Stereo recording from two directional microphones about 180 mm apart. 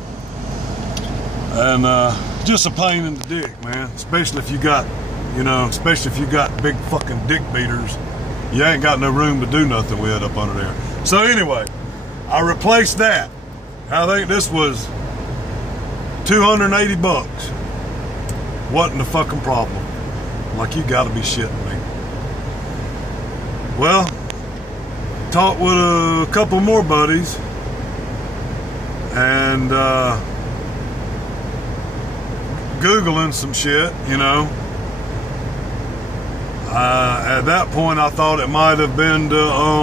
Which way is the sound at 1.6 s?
30° right (ahead or behind).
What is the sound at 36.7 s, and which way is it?
Speech, 5° left (ahead or behind).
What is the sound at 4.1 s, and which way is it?
Speech, 15° left (ahead or behind).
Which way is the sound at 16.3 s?
5° left (ahead or behind).